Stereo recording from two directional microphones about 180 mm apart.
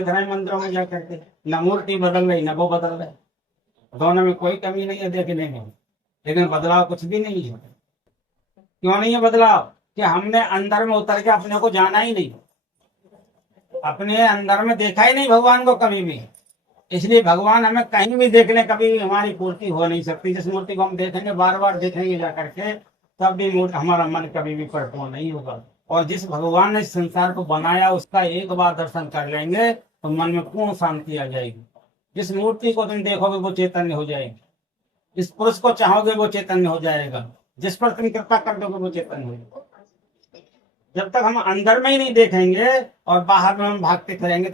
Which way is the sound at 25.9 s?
20° left (ahead or behind).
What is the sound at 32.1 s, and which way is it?
Speech, 20° left (ahead or behind).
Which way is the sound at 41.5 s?
25° left (ahead or behind).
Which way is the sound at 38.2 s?
25° left (ahead or behind).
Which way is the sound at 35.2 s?
20° left (ahead or behind).